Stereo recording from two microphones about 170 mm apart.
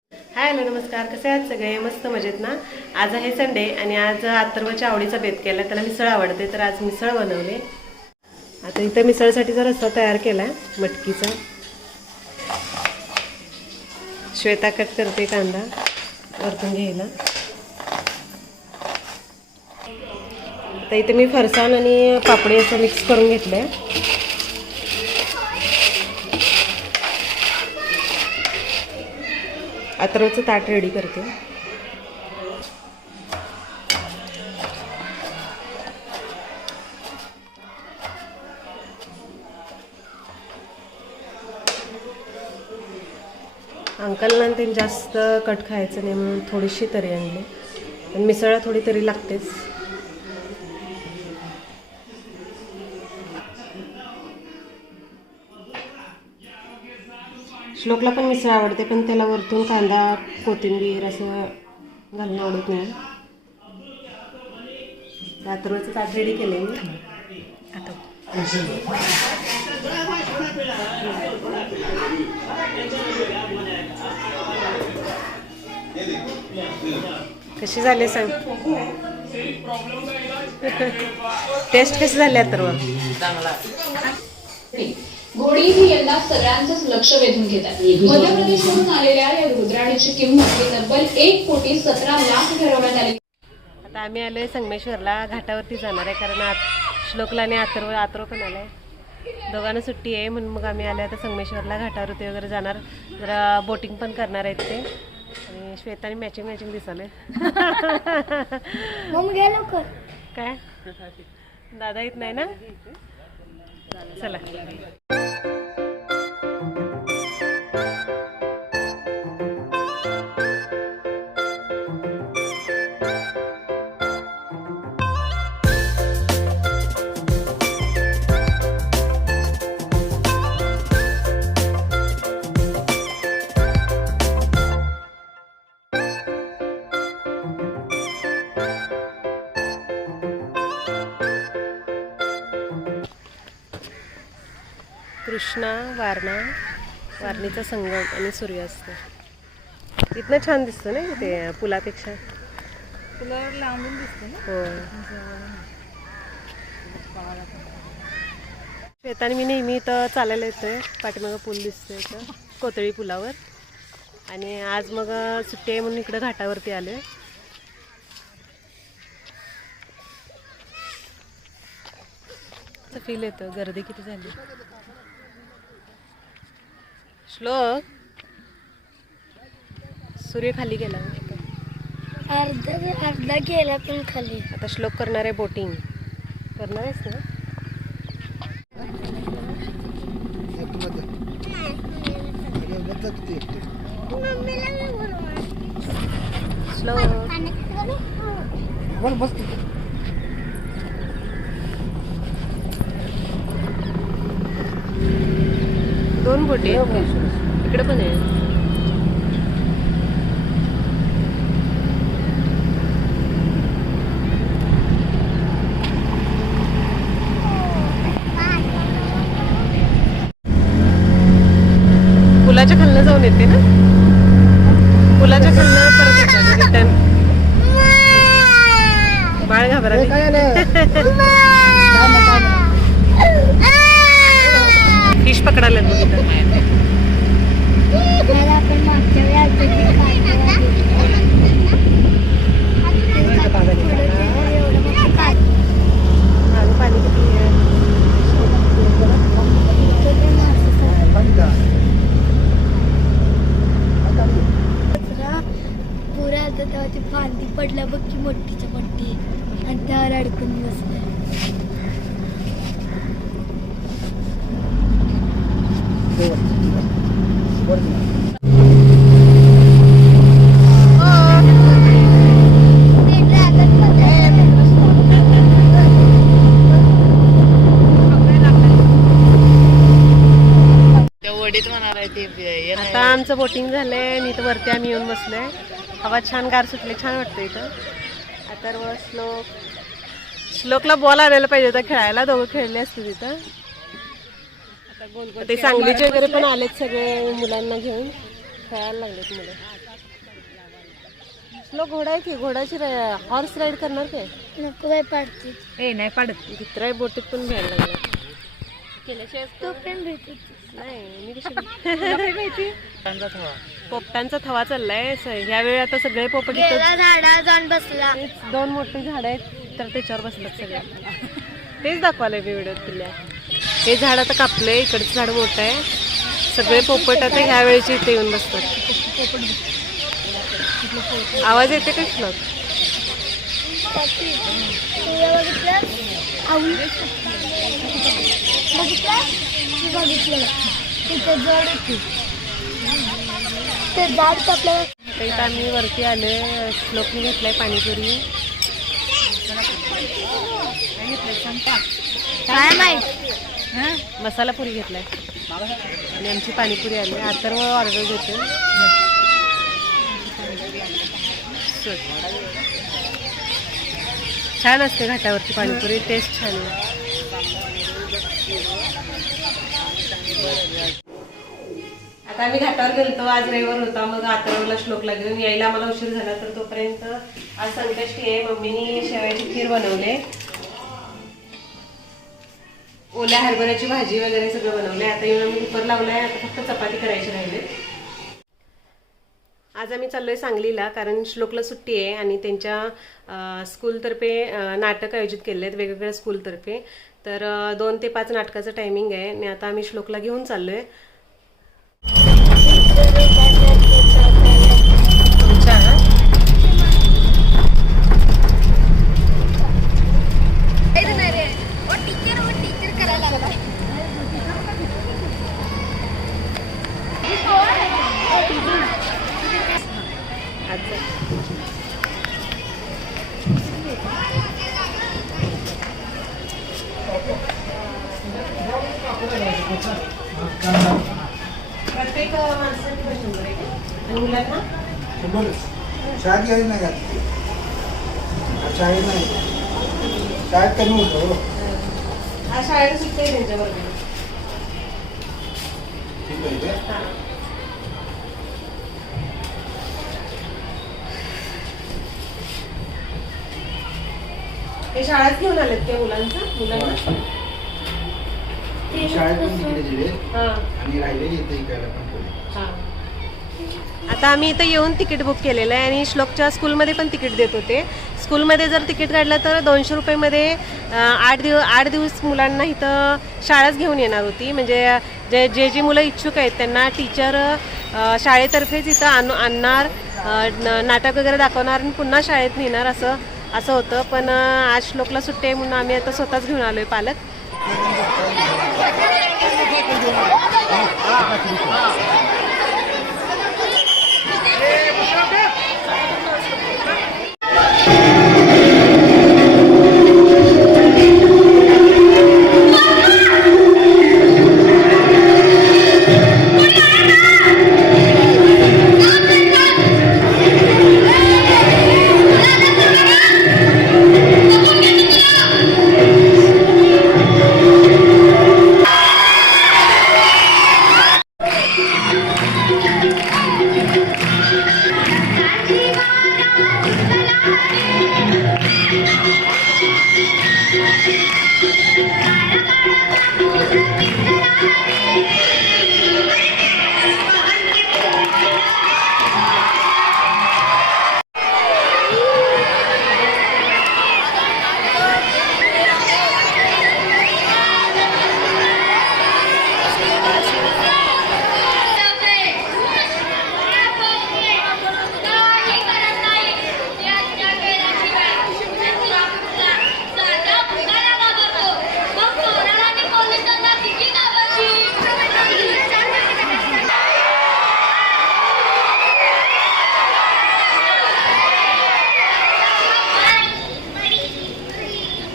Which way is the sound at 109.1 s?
45° right (ahead or behind).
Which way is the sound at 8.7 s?
5° left (ahead or behind).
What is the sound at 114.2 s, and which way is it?
Speech, 10° right (ahead or behind).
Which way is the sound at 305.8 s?
60° right (ahead or behind).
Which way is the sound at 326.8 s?
5° left (ahead or behind).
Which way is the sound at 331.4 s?
Centre (ahead or behind).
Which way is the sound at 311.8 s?
Centre (ahead or behind).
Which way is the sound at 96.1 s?
5° right (ahead or behind).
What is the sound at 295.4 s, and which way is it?
Speech, 10° right (ahead or behind).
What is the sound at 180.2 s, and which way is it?
Speech, centre (ahead or behind).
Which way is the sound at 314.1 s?
Centre (ahead or behind).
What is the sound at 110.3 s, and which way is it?
A woman's voice, 10° left (ahead or behind).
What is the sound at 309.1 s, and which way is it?
Speech, 25° right (ahead or behind).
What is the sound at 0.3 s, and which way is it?
A woman's voice, centre (ahead or behind).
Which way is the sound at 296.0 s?
25° right (ahead or behind).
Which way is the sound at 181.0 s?
25° left (ahead or behind).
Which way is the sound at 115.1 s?
Centre (ahead or behind).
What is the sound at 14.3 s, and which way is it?
A woman's voice, centre (ahead or behind).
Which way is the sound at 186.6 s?
15° right (ahead or behind).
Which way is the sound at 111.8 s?
10° left (ahead or behind).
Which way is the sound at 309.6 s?
10° right (ahead or behind).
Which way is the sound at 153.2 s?
65° left (ahead or behind).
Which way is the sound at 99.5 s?
Centre (ahead or behind).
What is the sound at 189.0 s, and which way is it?
Vehicle, 5° right (ahead or behind).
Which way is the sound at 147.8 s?
5° left (ahead or behind).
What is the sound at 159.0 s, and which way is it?
Speech, 10° left (ahead or behind).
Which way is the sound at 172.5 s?
Centre (ahead or behind).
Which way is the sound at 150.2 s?
5° left (ahead or behind).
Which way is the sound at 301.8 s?
20° right (ahead or behind).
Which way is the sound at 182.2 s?
45° right (ahead or behind).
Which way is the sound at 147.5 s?
25° left (ahead or behind).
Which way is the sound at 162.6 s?
10° left (ahead or behind).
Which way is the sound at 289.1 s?
20° left (ahead or behind).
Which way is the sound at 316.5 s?
85° right.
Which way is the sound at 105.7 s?
5° right (ahead or behind).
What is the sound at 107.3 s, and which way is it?
Speech, 20° right (ahead or behind).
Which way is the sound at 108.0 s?
5° right (ahead or behind).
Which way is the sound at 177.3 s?
Centre (ahead or behind).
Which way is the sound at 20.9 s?
5° left (ahead or behind).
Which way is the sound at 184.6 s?
Centre (ahead or behind).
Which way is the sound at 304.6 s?
90° left.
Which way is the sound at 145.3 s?
Centre (ahead or behind).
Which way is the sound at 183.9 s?
25° right (ahead or behind).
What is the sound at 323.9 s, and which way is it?
Speech, centre (ahead or behind).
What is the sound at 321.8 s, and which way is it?
Speech, 5° right (ahead or behind).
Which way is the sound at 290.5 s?
5° left (ahead or behind).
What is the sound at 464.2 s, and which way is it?
Speech, 5° left (ahead or behind).